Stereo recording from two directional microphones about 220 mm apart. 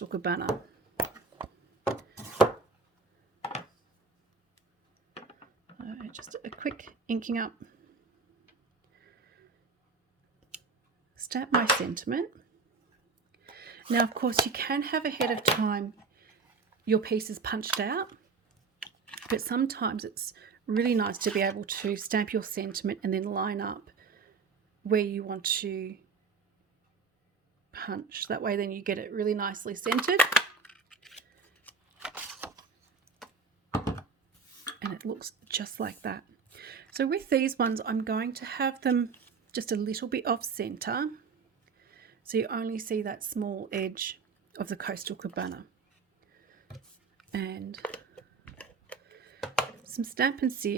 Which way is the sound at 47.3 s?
45° right (ahead or behind).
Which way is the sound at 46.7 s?
Centre (ahead or behind).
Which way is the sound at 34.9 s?
45° right (ahead or behind).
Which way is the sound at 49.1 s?
45° right (ahead or behind).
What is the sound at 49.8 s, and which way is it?
Speech, 40° right (ahead or behind).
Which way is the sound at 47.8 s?
5° left (ahead or behind).